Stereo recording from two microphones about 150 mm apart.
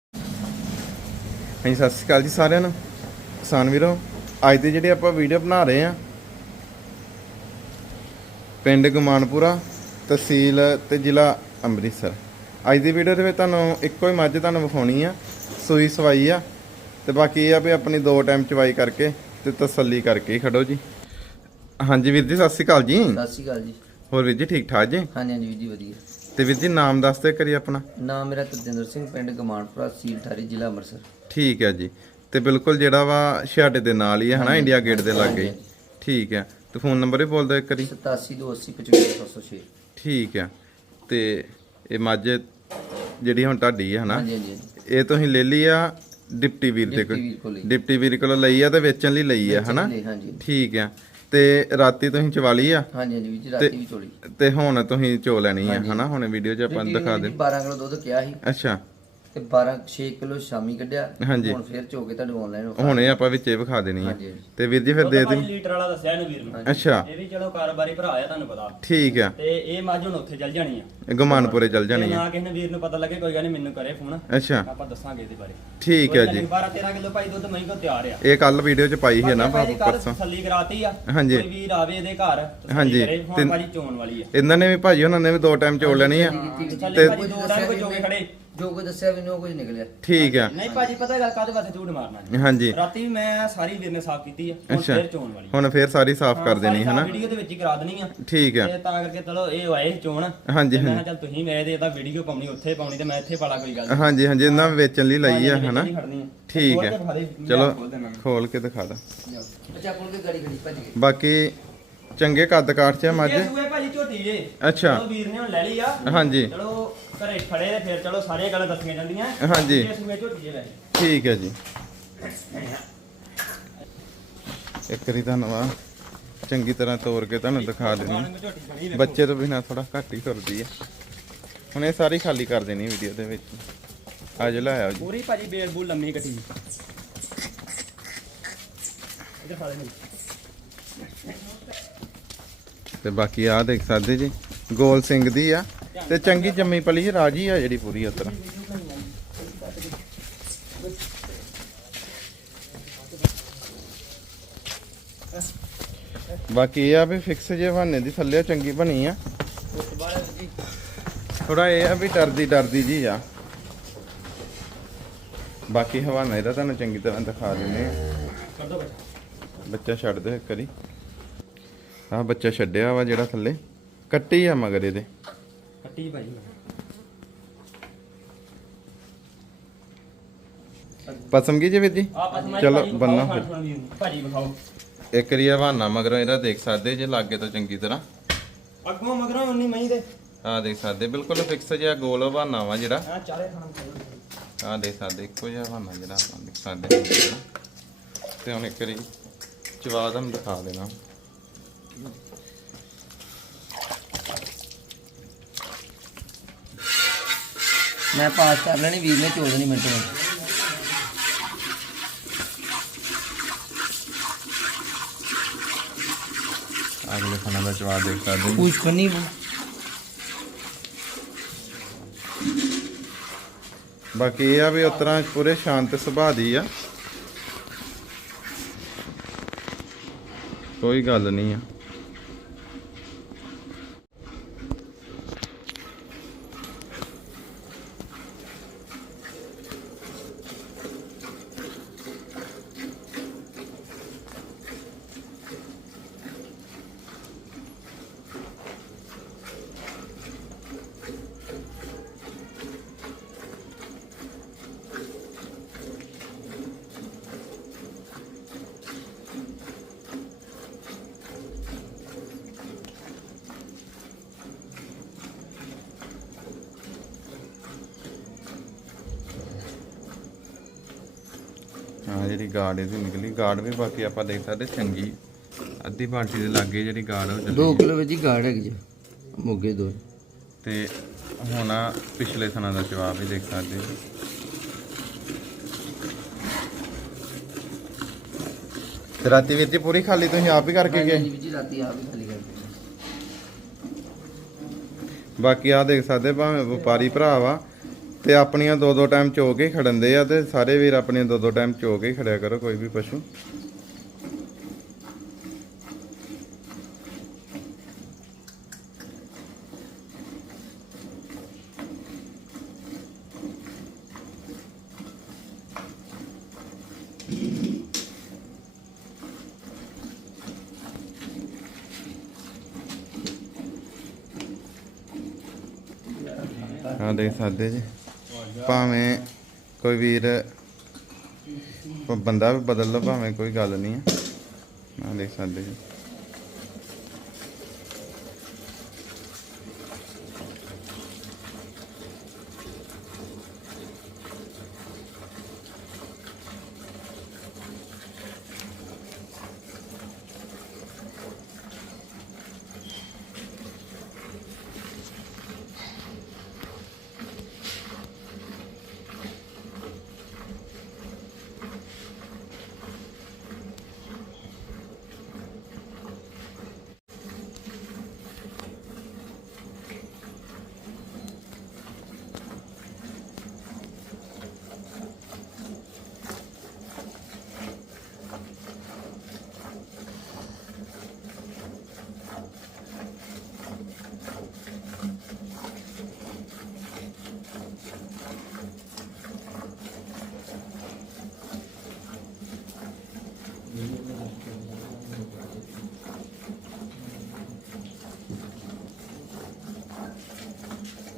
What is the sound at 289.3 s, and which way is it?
Speech, 25° right (ahead or behind).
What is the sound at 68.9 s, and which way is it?
Speech, 20° right (ahead or behind).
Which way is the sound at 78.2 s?
15° right (ahead or behind).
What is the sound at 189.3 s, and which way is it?
Speech, 60° left (ahead or behind).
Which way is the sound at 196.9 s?
90° right.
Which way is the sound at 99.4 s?
45° right (ahead or behind).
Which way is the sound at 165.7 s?
10° right (ahead or behind).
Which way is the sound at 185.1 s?
10° right (ahead or behind).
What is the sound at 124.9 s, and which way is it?
Speech, 20° right (ahead or behind).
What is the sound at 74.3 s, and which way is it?
A man's voice, 15° right (ahead or behind).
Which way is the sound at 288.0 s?
15° right (ahead or behind).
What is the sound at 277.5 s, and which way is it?
A man's voice, 75° right (ahead or behind).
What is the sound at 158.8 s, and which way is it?
Speech, 10° right (ahead or behind).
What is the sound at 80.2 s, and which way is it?
Speech, 50° right (ahead or behind).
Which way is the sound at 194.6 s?
Centre (ahead or behind).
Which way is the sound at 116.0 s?
10° right (ahead or behind).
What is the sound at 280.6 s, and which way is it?
Speech, 5° right (ahead or behind).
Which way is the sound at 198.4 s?
5° right (ahead or behind).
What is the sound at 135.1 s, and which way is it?
Speech, 90° right.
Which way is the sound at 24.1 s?
15° right (ahead or behind).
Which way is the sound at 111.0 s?
20° right (ahead or behind).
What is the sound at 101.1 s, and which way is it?
A man's voice, 60° right (ahead or behind).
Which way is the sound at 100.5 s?
15° right (ahead or behind).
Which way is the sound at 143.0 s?
10° right (ahead or behind).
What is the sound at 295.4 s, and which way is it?
A man's voice, 15° right (ahead or behind).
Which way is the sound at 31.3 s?
15° right (ahead or behind).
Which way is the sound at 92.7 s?
80° right.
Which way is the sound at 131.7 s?
5° right (ahead or behind).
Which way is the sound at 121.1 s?
15° right (ahead or behind).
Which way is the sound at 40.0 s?
15° right (ahead or behind).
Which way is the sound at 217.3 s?
5° right (ahead or behind).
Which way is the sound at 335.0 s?
10° right (ahead or behind).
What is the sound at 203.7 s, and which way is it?
Trickle, 40° right (ahead or behind).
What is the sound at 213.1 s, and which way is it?
Toilet flush, 10° right (ahead or behind).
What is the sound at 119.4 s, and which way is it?
Speech, 15° right (ahead or behind).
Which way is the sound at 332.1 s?
20° right (ahead or behind).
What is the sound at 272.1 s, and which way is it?
Speech, 15° right (ahead or behind).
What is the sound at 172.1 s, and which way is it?
A man's voice, 5° right (ahead or behind).